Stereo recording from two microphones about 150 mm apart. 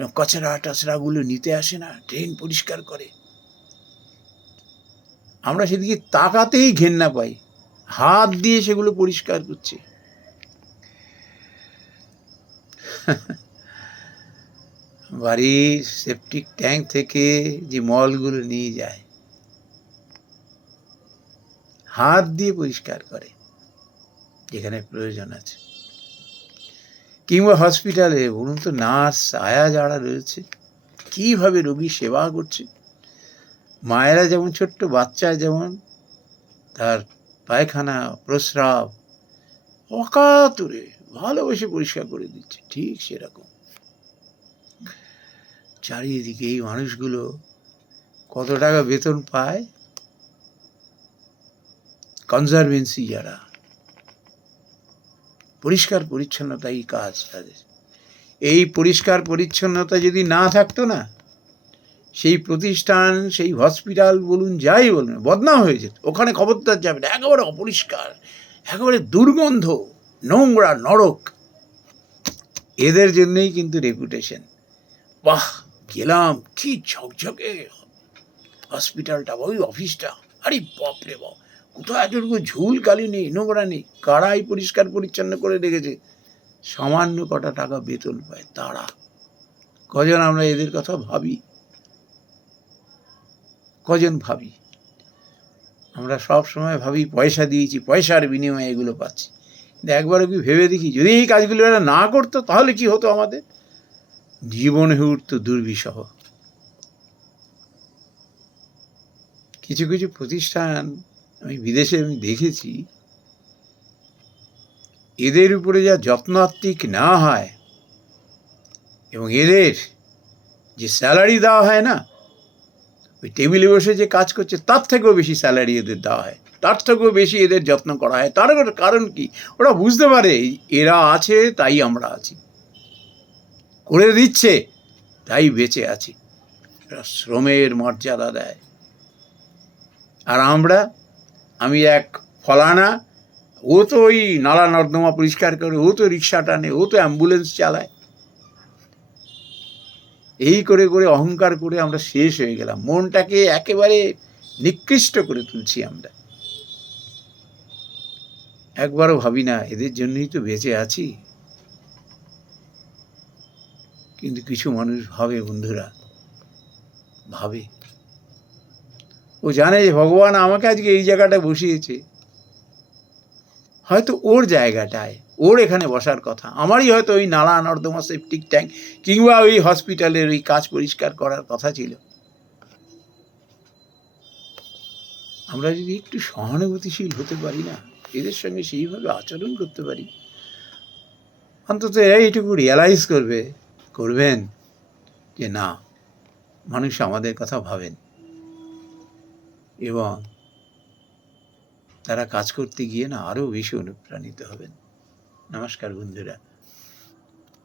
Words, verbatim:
কচরা টচরাগুলো নিতে আসে না, ড্রেন পরিষ্কার করে। আমরা সেদিকে তাকাতেই ঘেন্না পাই, হাত দিয়ে সেগুলো পরিষ্কার করছে। বাড়ির সেপটিক ট্যাঙ্ক থেকে যে মলগুলো নিয়ে যায়, হাত দিয়ে পরিষ্কার করে যেখানে প্রয়োজন আছে। কিংবা হসপিটালে বলুন তো, নার্স আয়া যারা রয়েছে কিভাবে রোগীর সেবা করছে। মায়েরা যেমন ছোট্ট বাচ্চা যেমন তার পায়খানা প্রস্রাব অকাতুরে ভালোবেসে পরিষ্কার করে দিচ্ছে, ঠিক সেরকম চারিদিকে এই মানুষগুলো কত টাকা বেতন পায়। কনজারভেন্সি যারা, পরিষ্কার পরিচ্ছন্নতা এই কাজ তাদের। এই পরিষ্কার পরিচ্ছন্নতা যদি না থাকতো না, সেই প্রতিষ্ঠান, সেই হসপিটাল বলুন যাই বলুন, বদনাম হয়ে যেত। ওখানে খবরদার যাবে না, একেবারে অপরিষ্কার, একেবারে দুর্গন্ধ, নোংরা, নরক। এদের জন্যই কিন্তু রেপুটেশন। বাহ, গেলাম, কি ঝকঝকে হসপিটালটা, ওই অফিসটা, আরে বাপরে বাপ, কোথাও এতটুকু ঝুল কালি নেই, নোংরা নেই। কারাই পরিষ্কার পরিচ্ছন্ন করে রেখেছে, সামান্য কটা টাকা বেতন পায় তারা। কজন আমরা এদের কথা ভাবি? কজন ভাবি? আমরা সব সময় ভাবি পয়সা দিয়েছি, পয়সার বিনিময়ে এগুলো পাচ্ছি। কিন্তু একবারও কি ভেবে দেখি, যদি এই কাজগুলো এরা না করতো তাহলে কি হতো? আমাদের জীবন হয়ে উঠত দুর্বিষহ। কিছু কিছু প্রতিষ্ঠান আমি বিদেশে আমি দেখেছি, এদের উপরে যা যত্নাত্মিক না হয় এবং এদের যে স্যালারি দেওয়া হয় না, ওই টেবিলে বসে যে কাজ করছে তার থেকেও বেশি স্যালারি এদের দেওয়া হয়, তার থেকেও বেশি এদের যত্ন করা হয়। তার কারণ কি? ওরা বুঝতে পারে এরা আছে তাই আমরা আছি, করে দিচ্ছে তাই বেঁচে আছি। এরা শ্রমের মর্যাদা দেয়। আর আমরা, আমি এক ফলানা, ও তো ওই নালা নর্দমা পরিষ্কার করে, ও তো রিক্সা টানে, ও তো অ্যাম্বুলেন্স চালায়। এই করে করে অহংকার করে আমরা শেষ হয়ে গেলাম। মনটাকে একেবারে নিকৃষ্ট করে তুলছি আমরা। একবারও ভাবি না এদের জন্যই তো বেঁচে আছি। কিন্তু কিছু মানুষ ভাবে, বন্ধুরা, ভাবে। ও জানে যে ভগবান আমাকে আজকে এই জায়গাটা বসিয়েছে, হয়তো ওর জায়গাটায়, ওর এখানে বসার কথা। আমারই হয়তো ওই নালা নর্দমা সেপটিক ট্যাঙ্ক কিংবা ওই হসপিটালের ওই কাজ পরিষ্কার করার কথা ছিল। আমরা যদি একটু সহানুভূতিশীল হতে পারি না, এদের সঙ্গে সেইভাবে আচরণ করতে পারি, অন্তত এইটুকু রিয়ালাইজ করবে করবেন যে না, মানুষ আমাদের কথা ভাবেন এবং তারা কাজ করতে গিয়ে না আরও বেশি অনুপ্রাণিত হবেন। নমস্কার বন্ধুরা।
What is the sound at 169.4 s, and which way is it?
Speech, 20° left (ahead or behind).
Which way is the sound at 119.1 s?
20° left (ahead or behind).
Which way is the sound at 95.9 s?
20° left (ahead or behind).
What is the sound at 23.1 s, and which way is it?
Speech, 20° left (ahead or behind).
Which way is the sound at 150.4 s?
20° left (ahead or behind).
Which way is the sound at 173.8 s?
20° left (ahead or behind).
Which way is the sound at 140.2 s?
20° left (ahead or behind).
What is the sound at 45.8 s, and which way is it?
Speech, 25° left (ahead or behind).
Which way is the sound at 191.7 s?
20° left (ahead or behind).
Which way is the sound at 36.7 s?
20° left (ahead or behind).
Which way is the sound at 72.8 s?
20° left (ahead or behind).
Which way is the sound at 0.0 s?
20° left (ahead or behind).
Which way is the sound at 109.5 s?
20° left (ahead or behind).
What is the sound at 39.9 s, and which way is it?
Speech, 20° left (ahead or behind).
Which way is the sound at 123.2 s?
20° left (ahead or behind).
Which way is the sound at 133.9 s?
20° left (ahead or behind).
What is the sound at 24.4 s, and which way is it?
Speech, 20° left (ahead or behind).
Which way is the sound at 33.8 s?
20° left (ahead or behind).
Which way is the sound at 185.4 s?
15° left (ahead or behind).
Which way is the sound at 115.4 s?
20° left (ahead or behind).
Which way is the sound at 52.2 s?
20° left (ahead or behind).